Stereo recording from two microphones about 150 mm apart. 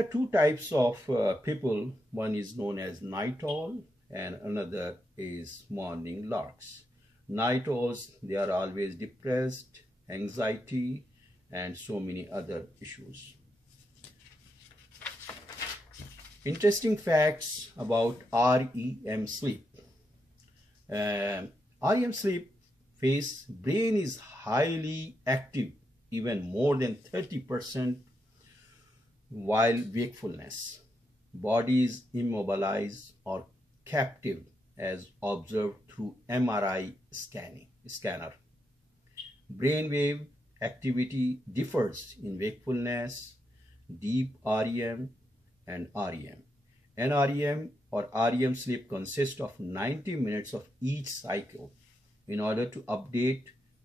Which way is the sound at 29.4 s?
15° right (ahead or behind).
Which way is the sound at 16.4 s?
20° right (ahead or behind).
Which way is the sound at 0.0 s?
20° right (ahead or behind).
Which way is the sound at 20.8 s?
20° right (ahead or behind).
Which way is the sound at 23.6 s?
20° right (ahead or behind).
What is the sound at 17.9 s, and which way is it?
Speech, 20° right (ahead or behind).